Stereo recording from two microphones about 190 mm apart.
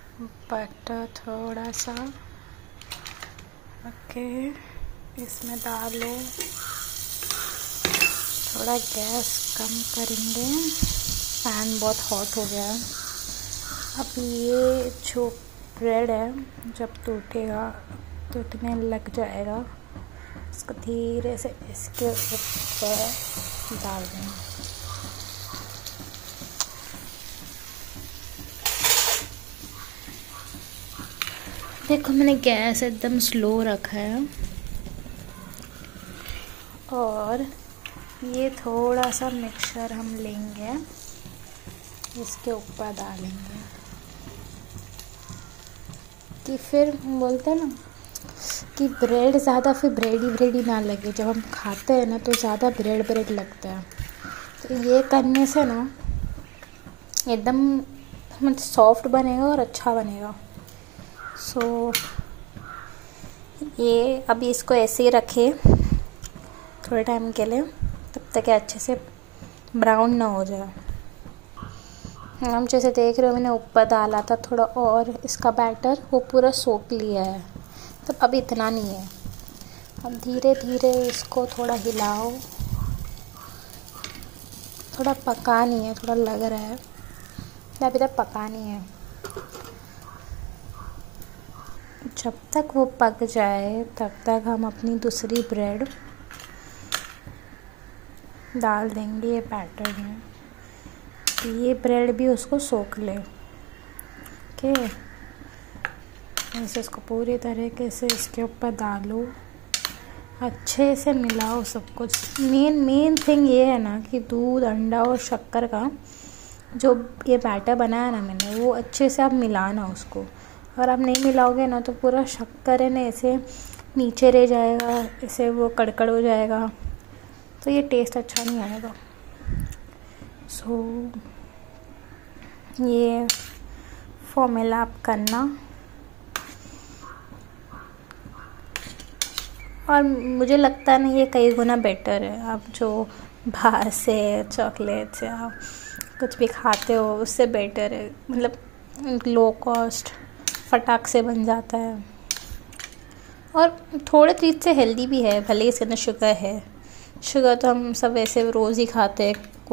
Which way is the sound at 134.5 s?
5° right (ahead or behind).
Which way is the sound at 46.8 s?
10° right (ahead or behind).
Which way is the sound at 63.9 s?
5° right (ahead or behind).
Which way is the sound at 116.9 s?
10° right (ahead or behind).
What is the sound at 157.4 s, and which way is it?
A woman's voice, 10° left (ahead or behind).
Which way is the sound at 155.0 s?
10° right (ahead or behind).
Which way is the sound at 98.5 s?
10° right (ahead or behind).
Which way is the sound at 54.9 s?
15° right (ahead or behind).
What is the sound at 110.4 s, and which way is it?
Speech, 10° right (ahead or behind).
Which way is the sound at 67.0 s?
10° right (ahead or behind).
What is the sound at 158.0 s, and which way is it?
A woman's voice, 10° right (ahead or behind).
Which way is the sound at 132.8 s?
10° right (ahead or behind).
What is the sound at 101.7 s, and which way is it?
Speech, 5° right (ahead or behind).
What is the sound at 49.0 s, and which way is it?
A woman's voice, 15° right (ahead or behind).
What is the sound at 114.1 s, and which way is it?
A woman's voice, 10° right (ahead or behind).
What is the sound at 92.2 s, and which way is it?
A woman's voice, 5° right (ahead or behind).